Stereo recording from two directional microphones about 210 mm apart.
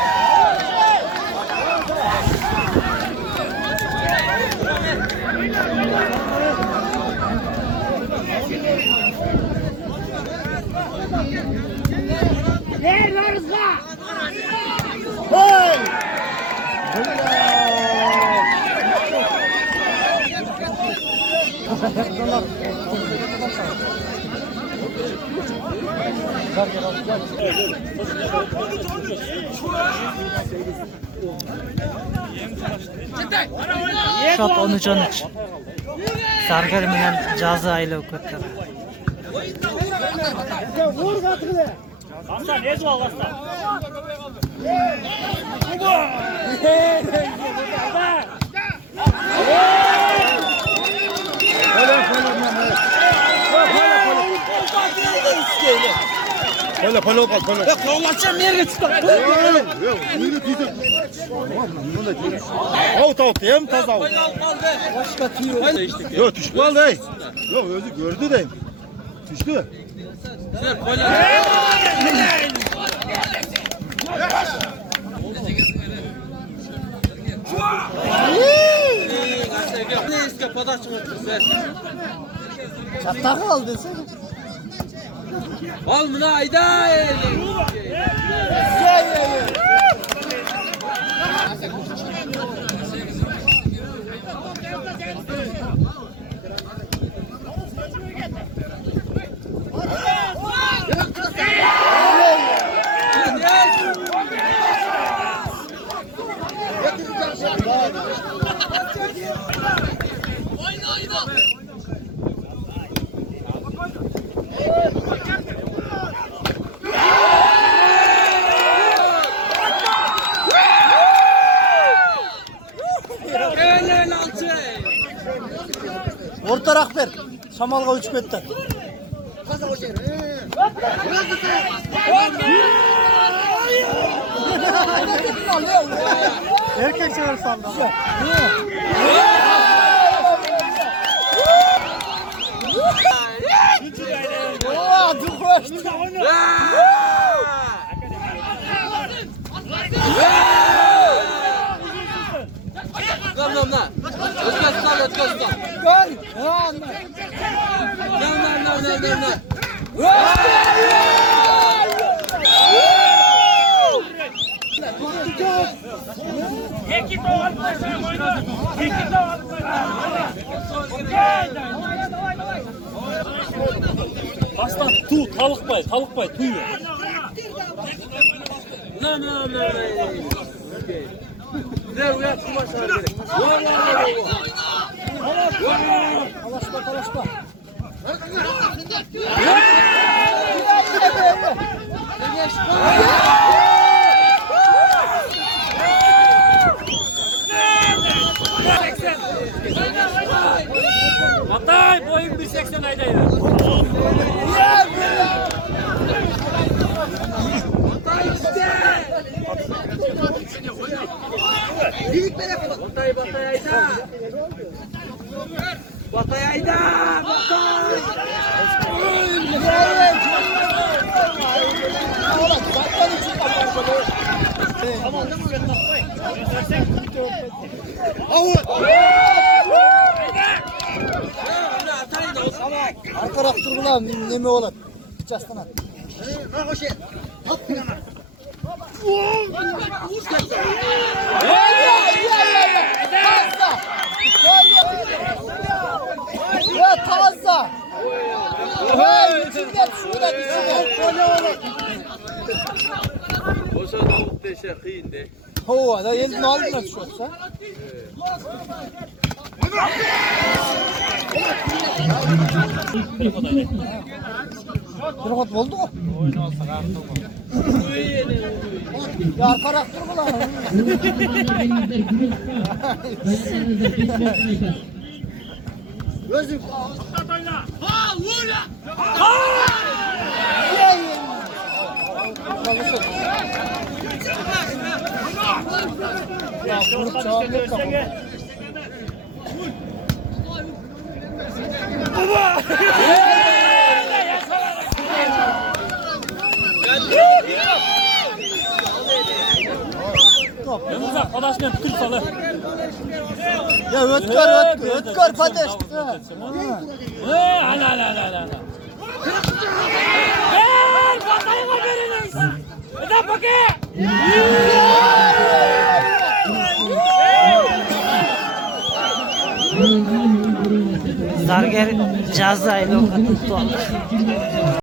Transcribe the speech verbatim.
Shot on uch on uch. Sargar bilan Jazi aylab ketdi. Hasan ezib ol Hasan. Polo polo polo polo. Ya kollarcha nereye çıktı? Yok, yürü gidin. Bunda değil. Out out hem taza out. Başka tüy. Yok düştü kaldı. Yok özü gördü de. Düştü. Sen kolla. Ne eski padaş çıkartırız. Çatta kaldı sen. Al mına ayda. Orta rakber, Şamalga uçup etti. Erkek çağır sandı. Nam nam. Özbekistan, Özbekistan. Gol. Nam nam nam nam nam nam. Eki doğal koysun oyunu. Eki doğal koysun. Aslan tu, talık bay, talık bay, tuyu. No, no, no, no. Okay. There we are too much. Alaşma, alaşma. Hatay boyun bir seksen ayda ya. Batay Batay ayda. Batay ayda. Batay. Tamam değil mi? Her taraf durgular nemi olan. Hiç astana. Bak o şey. Hop bir ama. Ya taza. Hey, içinde şurada içinde. Boşa davut deşe kıyındı. Hova da elini aldın şu olsa. Kırık oldu mu? Oyun olsa artık oldu. Ya arkarak dur mu lan? Gözüm. Ha vur ya. Ha! Ya bunu çağırmak da. Baba! Yanımıza arkadaşlar kırk salı. Ya ötkar ötkar ötkar patates. Eee hala hala hala hala. Ver batayıma verin. Bir daha bakayım. Zarger cazayla o kadar tuttu.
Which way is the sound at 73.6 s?
30° left (ahead or behind).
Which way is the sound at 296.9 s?
25° left (ahead or behind).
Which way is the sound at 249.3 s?
50° left (ahead or behind).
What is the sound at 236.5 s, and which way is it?
Speech, 45° right (ahead or behind).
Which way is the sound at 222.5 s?
40° left (ahead or behind).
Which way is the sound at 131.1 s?
50° right (ahead or behind).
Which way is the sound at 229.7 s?
40° left (ahead or behind).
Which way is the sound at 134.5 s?
20° right (ahead or behind).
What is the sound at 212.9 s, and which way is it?
Speech, 55° left (ahead or behind).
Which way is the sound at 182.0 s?
45° left (ahead or behind).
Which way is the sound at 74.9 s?
30° left (ahead or behind).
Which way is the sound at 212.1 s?
50° right (ahead or behind).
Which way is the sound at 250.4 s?
45° left (ahead or behind).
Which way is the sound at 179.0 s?
50° left (ahead or behind).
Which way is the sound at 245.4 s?
15° right (ahead or behind).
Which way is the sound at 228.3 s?
45° left (ahead or behind).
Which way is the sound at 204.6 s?
25° left (ahead or behind).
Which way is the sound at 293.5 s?
45° left (ahead or behind).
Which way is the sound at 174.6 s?
20° left (ahead or behind).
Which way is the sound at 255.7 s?
25° left (ahead or behind).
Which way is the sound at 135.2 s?
25° left (ahead or behind).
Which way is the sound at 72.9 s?
25° left (ahead or behind).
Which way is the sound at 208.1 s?
50° left (ahead or behind).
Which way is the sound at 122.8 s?
30° left (ahead or behind).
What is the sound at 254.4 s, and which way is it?
Speech, 50° left (ahead or behind).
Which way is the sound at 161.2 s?
30° left (ahead or behind).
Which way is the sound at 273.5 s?
25° right (ahead or behind).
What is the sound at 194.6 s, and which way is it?
Run, 45° left (ahead or behind).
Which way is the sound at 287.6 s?
40° right (ahead or behind).